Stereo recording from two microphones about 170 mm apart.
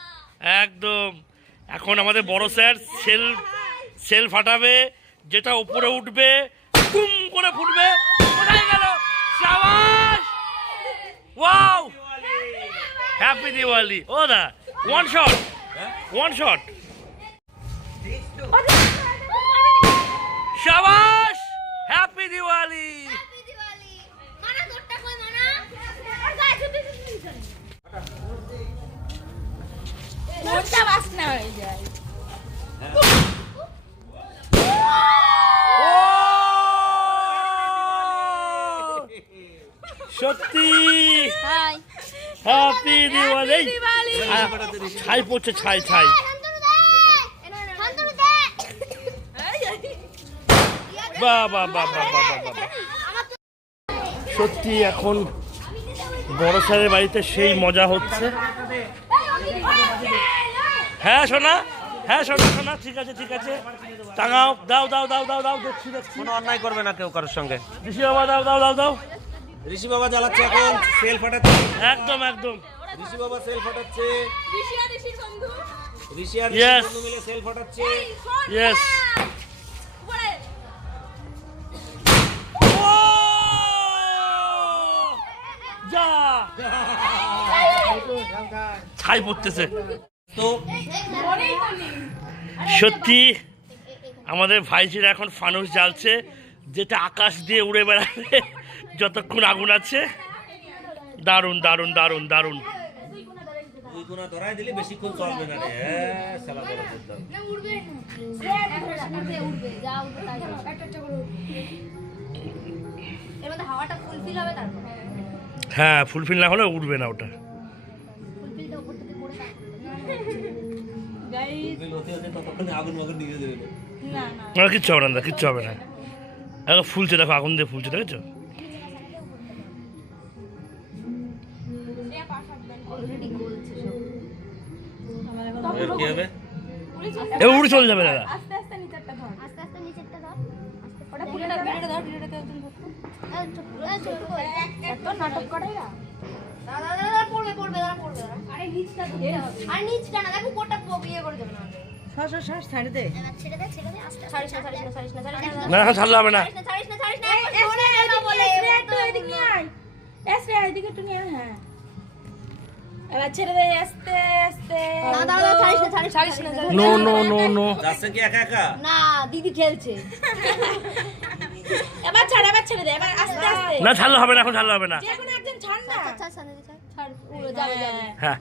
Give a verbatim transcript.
একদম এখন আমাদের বড় স্যার সেল সেল ফাটাবে, যেটা উপরে উঠবে কুম করে ফুটবে। কোথায় গেল? শাবাশ, wow, happy Diwali. O the one shot, one shot, শাবাশ, happy Diwali. সত্যি হ্যাপি দিওয়ালি। ছাই পড়ছে, ছাই ছাই। বাবা বাবা বাবা বাবা, সত্যি এখন বড় স্যারের বাড়িতে সেই মজা হচ্ছে। হ্যাঁ সোনা, হ্যাঁ সোনা সোনা, ঠিক আছে ঠিক আছে, টাঙাও, দাও দাও দাও দাও দাও, দেখছি দেখছি। কোনো অন্যায় করবে না কেউ কারোর সঙ্গে। ঋষি বাবা দাও দাও দাও দাও। ঋষি বাবা জ্বালাচ্ছে এখন, সেল ফাটাচ্ছে। একদম একদম, ঋষি বাবা সেল ফাটাচ্ছে। ঋষি আর ঋষির বন্ধু, ঋষি আর ঋষির বন্ধু মিলে সেল ফাটাচ্ছে। ইয়েস, যা ছাই পড়তেছে। তো সত্যি আমাদের ভাইজিরা এখন ফানুস জ্বালছে, যেটা আকাশ দিয়ে উড়ে বেড়াবে যতক্ষণ আগুন আছে। দারুণ দারুণ দারুণ দারুণ। হ্যাঁ, ফুলফিল না হলে উঠবে না ওটা। কিচ্ছু হবে না, কিচ্ছু হবে না। এখন ফুলছে, দেখো আগুন দিয়ে ফুলছে, দেখেছো? উড়ে চলে যাবে দাদা। না ছাড়লে হবে না। নো নো নো নো, যাচ্ছে কি একা একা? না, দিদি খেলছে। এবার ছাড়, এবার ছেড়ে দে, এবার আস্তে আস্তে। না ছাড়লে হবে না, এখন ছাড়লে হবে না। যে কোনো একজন ছাড় না। আচ্ছা আচ্ছা ছাড়, উড়ে যাবে যাবে। হ্যাঁ।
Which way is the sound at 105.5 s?
55° left (ahead or behind).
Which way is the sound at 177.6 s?
25° right (ahead or behind).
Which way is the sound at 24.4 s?
50° left (ahead or behind).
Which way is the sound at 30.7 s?
5° left (ahead or behind).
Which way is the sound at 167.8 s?
90° left.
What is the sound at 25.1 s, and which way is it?
Children playing, 75° left (ahead or behind).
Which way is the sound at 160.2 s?
65° right (ahead or behind).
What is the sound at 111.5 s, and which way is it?
Music, 10° left (ahead or behind).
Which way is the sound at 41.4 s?
10° right (ahead or behind).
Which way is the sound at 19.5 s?
30° right (ahead or behind).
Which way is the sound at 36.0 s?
5° left (ahead or behind).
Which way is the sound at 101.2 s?
5° left (ahead or behind).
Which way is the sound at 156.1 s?
25° left (ahead or behind).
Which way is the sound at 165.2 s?
30° right (ahead or behind).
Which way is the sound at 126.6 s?
15° left (ahead or behind).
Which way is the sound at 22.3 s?
Centre (ahead or behind).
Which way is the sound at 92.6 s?
5° left (ahead or behind).